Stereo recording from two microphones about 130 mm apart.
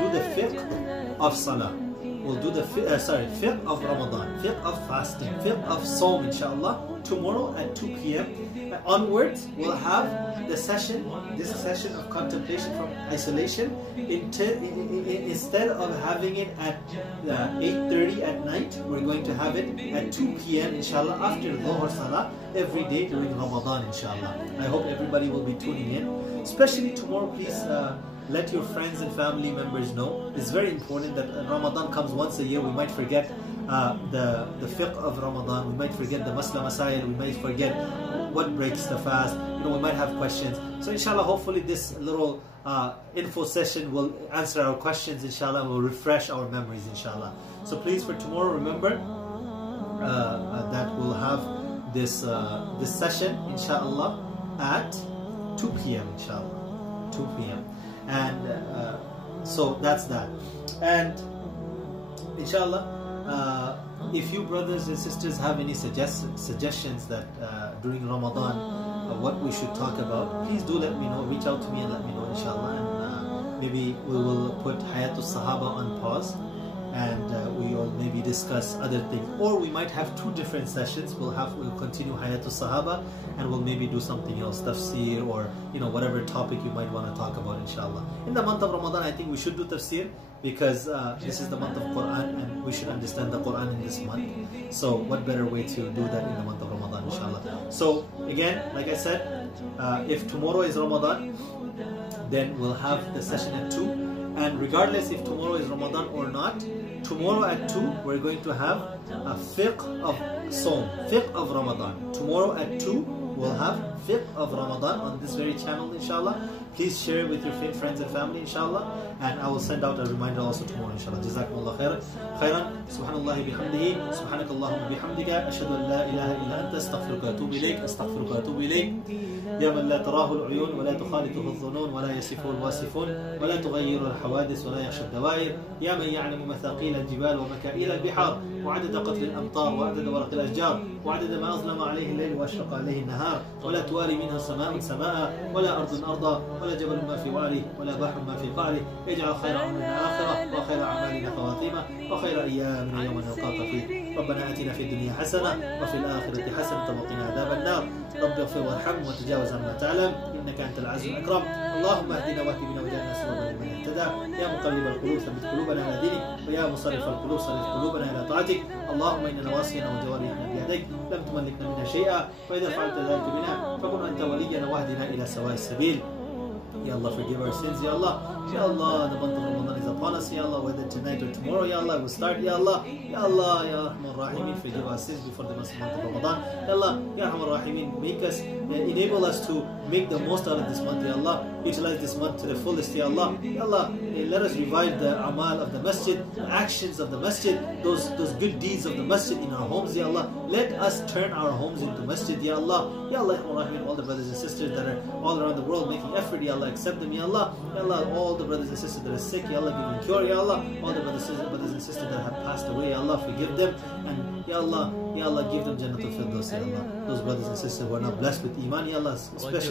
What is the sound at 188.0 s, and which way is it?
Speech, 25° right (ahead or behind).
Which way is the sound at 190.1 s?
Centre (ahead or behind).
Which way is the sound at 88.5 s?
25° right (ahead or behind).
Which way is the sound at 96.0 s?
Centre (ahead or behind).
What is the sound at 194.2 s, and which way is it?
Speech, 25° right (ahead or behind).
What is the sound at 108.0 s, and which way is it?
Speech, 25° right (ahead or behind).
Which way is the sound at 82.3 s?
25° right (ahead or behind).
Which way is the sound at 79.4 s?
30° right (ahead or behind).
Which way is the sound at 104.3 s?
30° right (ahead or behind).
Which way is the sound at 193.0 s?
Centre (ahead or behind).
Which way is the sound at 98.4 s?
25° right (ahead or behind).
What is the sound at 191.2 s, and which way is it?
Speech, 25° right (ahead or behind).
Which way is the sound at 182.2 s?
25° right (ahead or behind).